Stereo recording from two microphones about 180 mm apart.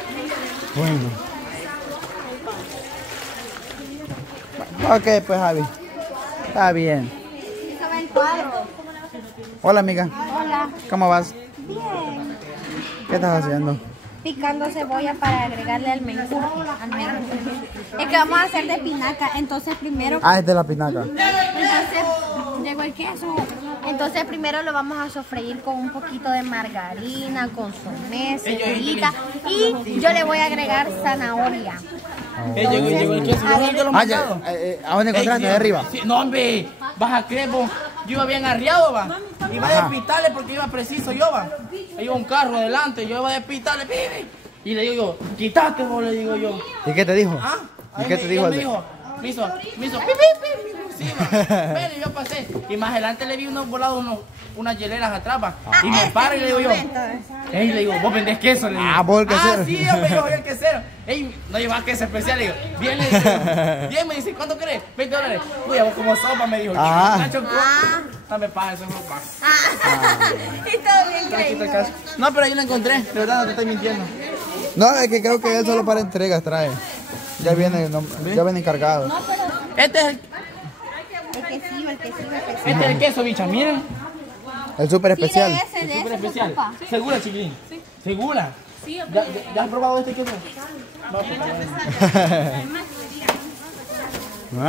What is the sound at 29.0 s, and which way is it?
A man's voice, 5° left (ahead or behind).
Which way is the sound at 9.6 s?
20° right (ahead or behind).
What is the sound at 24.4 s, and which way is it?
A man's voice, 5° right (ahead or behind).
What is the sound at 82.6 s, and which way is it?
A woman's voice, 10° left (ahead or behind).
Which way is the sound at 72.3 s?
20° left (ahead or behind).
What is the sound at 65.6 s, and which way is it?
Speech, 15° right (ahead or behind).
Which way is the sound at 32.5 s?
35° left (ahead or behind).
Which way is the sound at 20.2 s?
10° right (ahead or behind).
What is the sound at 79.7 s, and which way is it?
A woman's voice, 10° left (ahead or behind).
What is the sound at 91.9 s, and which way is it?
A man's voice, centre (ahead or behind).